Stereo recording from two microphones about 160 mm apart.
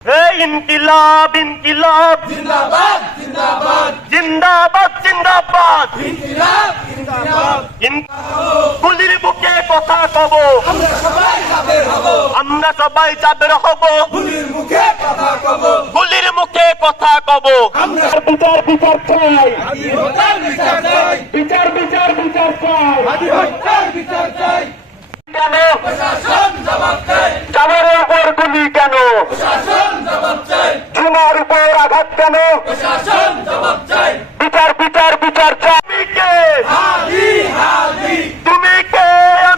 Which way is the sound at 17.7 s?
45° left (ahead or behind).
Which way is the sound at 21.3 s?
90° left.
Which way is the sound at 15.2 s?
30° left (ahead or behind).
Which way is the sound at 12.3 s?
15° left (ahead or behind).